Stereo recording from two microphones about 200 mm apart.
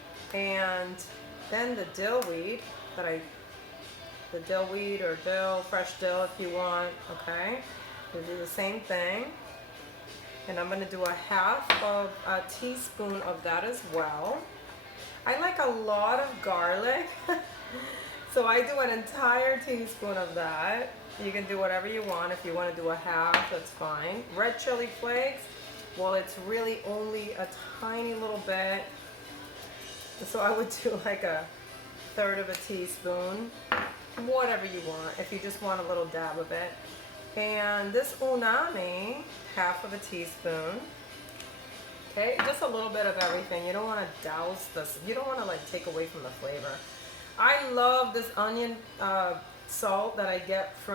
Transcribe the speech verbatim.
And then the dill weed that I, the dill weed or dill, fresh dill if you want, okay? We'll do the same thing. And I'm gonna do a half of a teaspoon of that as well. I like a lot of garlic, so I do an entire teaspoon of that. You can do whatever you want. If you want to do a half, that's fine. Red chili flakes, well, it's really only a tiny little bit. So I would do like a third of a teaspoon, whatever you want, if you just want a little dab of it. And this unami, half of a teaspoon. Okay, just a little bit of everything. You don't want to douse this. You don't want to like take away from the flavor. I love this onion uh, salt that I get from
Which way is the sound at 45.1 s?
15° left (ahead or behind).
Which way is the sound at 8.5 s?
15° left (ahead or behind).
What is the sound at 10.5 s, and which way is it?
A woman's voice, 10° left (ahead or behind).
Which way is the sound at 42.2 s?
20° left (ahead or behind).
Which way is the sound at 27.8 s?
20° left (ahead or behind).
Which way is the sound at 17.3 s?
15° left (ahead or behind).